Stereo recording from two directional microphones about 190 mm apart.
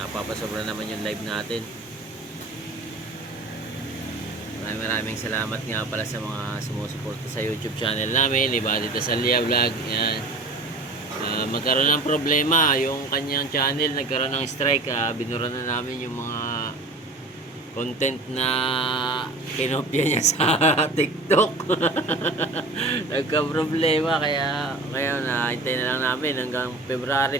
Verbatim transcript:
Napapasobra naman yung live natin. Maraming maraming salamat nga pala sa mga sumusuporta sa YouTube channel namin, Libati Tasalya Vlog. Yan. Uh, magkaroon ng problema yung kanyang channel, nagkaroon ng strike. Uh, binura na namin yung mga content na kinopya niya sa TikTok. Nagka-problema, kaya ngayon na uh, hintayin na lang namin hanggang February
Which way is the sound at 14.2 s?
35° left (ahead or behind).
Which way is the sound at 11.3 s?
50° left (ahead or behind).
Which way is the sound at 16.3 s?
15° left (ahead or behind).